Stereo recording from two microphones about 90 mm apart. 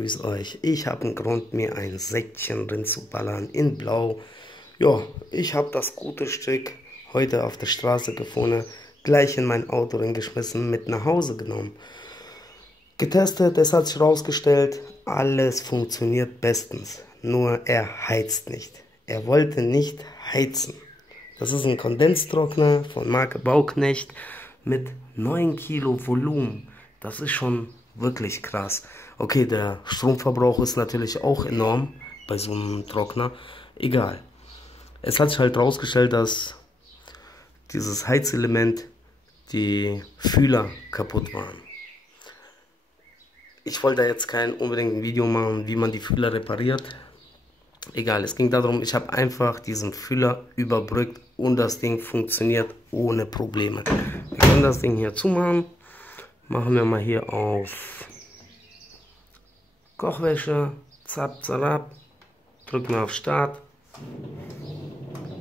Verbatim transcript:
Grüß euch. Ich habe einen Grund, mir ein Säckchen drin zu ballern in Blau. Ja, ich habe das gute Stück heute auf der Straße gefunden, gleich in mein Auto reingeschmissen, mit nach Hause genommen. Getestet, es hat sich herausgestellt, alles funktioniert bestens. Nur er heizt nicht. Er wollte nicht heizen. Das ist ein Kondenstrockner von Marke Bauknecht mit neun Kilo Volumen. Das ist schon wirklich krass. Okay, der Stromverbrauch ist natürlich auch enorm bei so einem Trockner. Egal. Es hat sich halt herausgestellt, dass dieses Heizelement, die Fühler kaputt waren. Ich wollte da jetzt kein unbedingt ein Video machen, wie man die Fühler repariert. Egal, es ging darum, ich habe einfach diesen Fühler überbrückt und das Ding funktioniert ohne Probleme. Wir können das Ding hier zumachen. Machen wir mal hier auf Kochwäsche, zap, zap, drücken wir auf Start.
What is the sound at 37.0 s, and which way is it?
Speech, 45° left (ahead or behind).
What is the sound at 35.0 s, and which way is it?
Speech, 80° left.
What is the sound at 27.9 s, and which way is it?
Speech, 40° left (ahead or behind).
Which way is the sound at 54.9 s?
15° left (ahead or behind).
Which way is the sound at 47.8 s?
50° left (ahead or behind).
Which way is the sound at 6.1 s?
35° left (ahead or behind).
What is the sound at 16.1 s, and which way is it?
Speech, 35° left (ahead or behind).